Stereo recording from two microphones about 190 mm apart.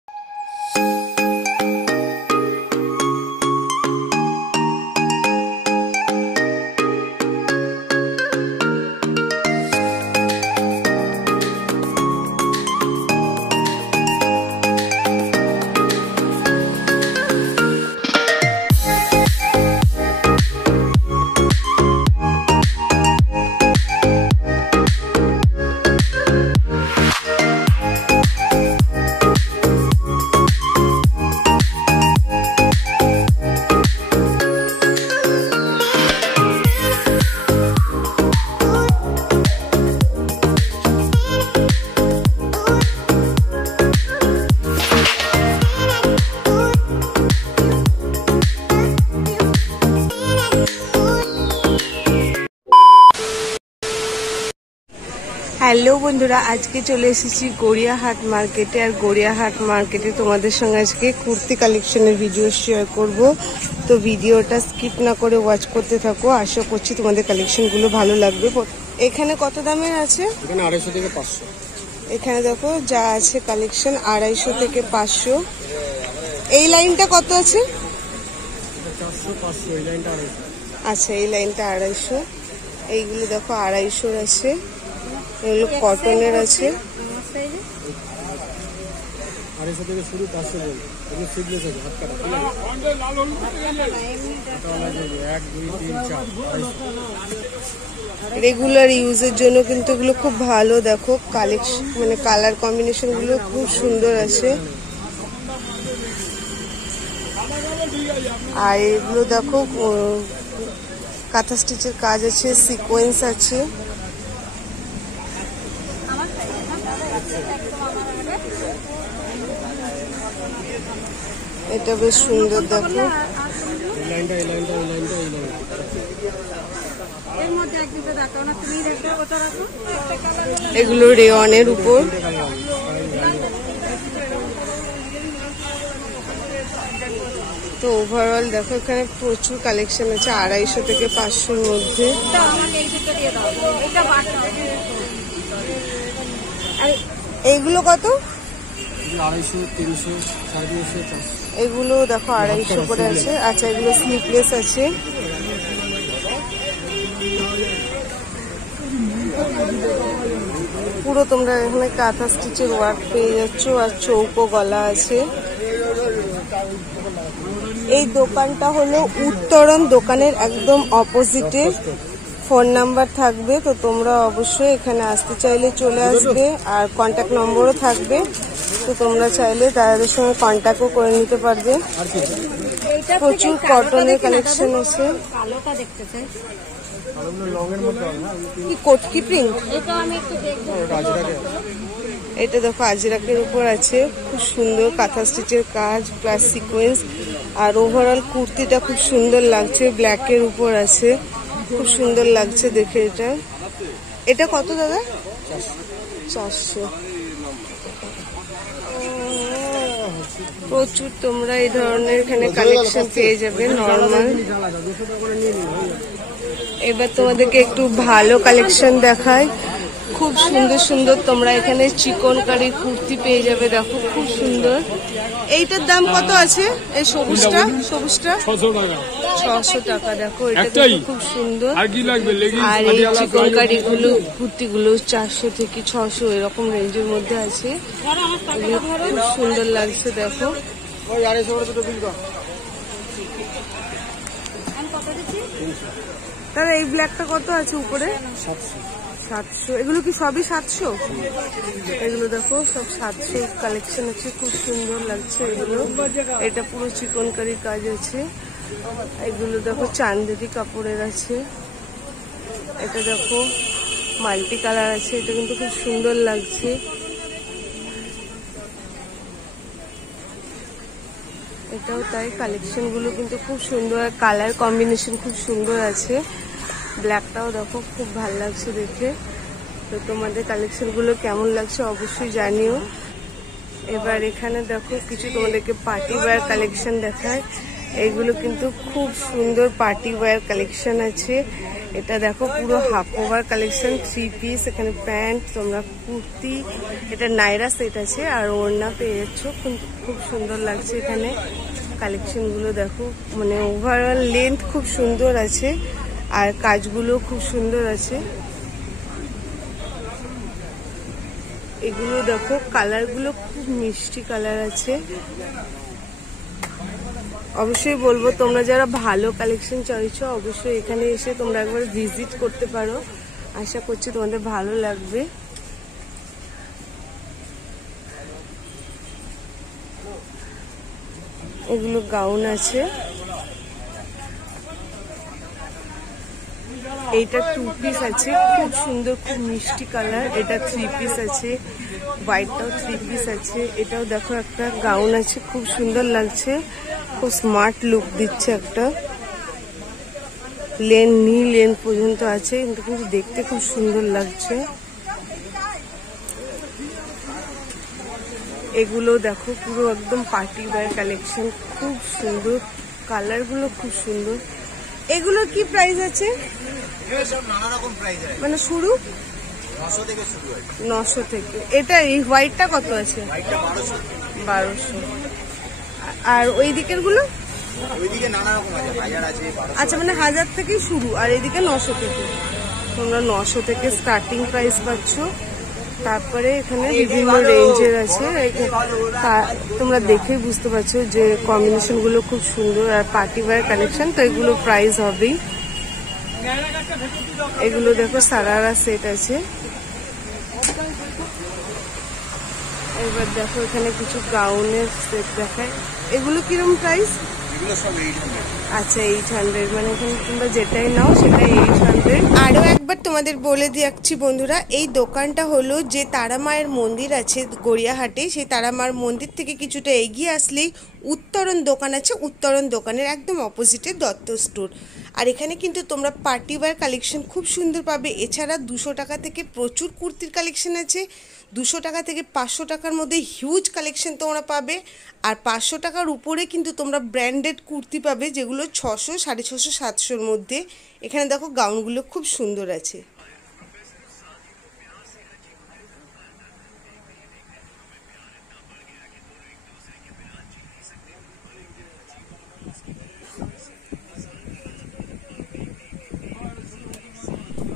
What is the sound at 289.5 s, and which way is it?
A woman's voice, 5° right (ahead or behind).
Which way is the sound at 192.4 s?
Centre (ahead or behind).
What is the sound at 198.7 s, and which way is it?
A woman's voice, 10° left (ahead or behind).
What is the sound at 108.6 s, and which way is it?
Speech, 5° left (ahead or behind).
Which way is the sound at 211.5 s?
Centre (ahead or behind).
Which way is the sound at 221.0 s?
5° right (ahead or behind).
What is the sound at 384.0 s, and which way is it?
Speech, 5° right (ahead or behind).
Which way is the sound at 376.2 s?
5° left (ahead or behind).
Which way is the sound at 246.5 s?
10° left (ahead or behind).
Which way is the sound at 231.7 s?
5° left (ahead or behind).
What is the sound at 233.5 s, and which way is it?
A man's voice, centre (ahead or behind).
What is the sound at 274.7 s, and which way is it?
A woman's voice, centre (ahead or behind).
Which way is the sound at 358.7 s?
5° right (ahead or behind).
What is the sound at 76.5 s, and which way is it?
Speech, 5° right (ahead or behind).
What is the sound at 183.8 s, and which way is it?
Speech, centre (ahead or behind).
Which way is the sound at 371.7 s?
Centre (ahead or behind).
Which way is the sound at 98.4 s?
Centre (ahead or behind).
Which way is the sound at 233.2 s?
15° right (ahead or behind).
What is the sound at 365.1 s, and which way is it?
Speech, 10° right (ahead or behind).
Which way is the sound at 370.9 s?
10° right (ahead or behind).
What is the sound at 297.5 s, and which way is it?
Speech, 10° right (ahead or behind).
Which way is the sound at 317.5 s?
Centre (ahead or behind).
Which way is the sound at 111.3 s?
Centre (ahead or behind).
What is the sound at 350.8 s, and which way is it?
Speech, centre (ahead or behind).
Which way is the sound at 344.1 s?
Centre (ahead or behind).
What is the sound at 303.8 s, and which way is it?
Speech, centre (ahead or behind).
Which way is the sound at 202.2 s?
Centre (ahead or behind).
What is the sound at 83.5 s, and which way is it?
Speech, 5° right (ahead or behind).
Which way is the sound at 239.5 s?
5° right (ahead or behind).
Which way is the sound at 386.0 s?
5° right (ahead or behind).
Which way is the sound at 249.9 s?
10° left (ahead or behind).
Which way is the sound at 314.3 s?
5° right (ahead or behind).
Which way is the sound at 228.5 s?
40° left (ahead or behind).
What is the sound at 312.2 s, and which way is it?
Speech, centre (ahead or behind).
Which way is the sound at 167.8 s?
15° right (ahead or behind).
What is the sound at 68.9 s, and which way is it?
Speech, centre (ahead or behind).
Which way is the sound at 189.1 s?
15° left (ahead or behind).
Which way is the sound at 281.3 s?
Centre (ahead or behind).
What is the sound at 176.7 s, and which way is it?
Speech, 5° right (ahead or behind).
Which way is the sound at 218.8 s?
15° left (ahead or behind).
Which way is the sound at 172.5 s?
10° right (ahead or behind).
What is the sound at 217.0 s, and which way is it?
A woman's voice, 10° right (ahead or behind).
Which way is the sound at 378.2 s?
75° right (ahead or behind).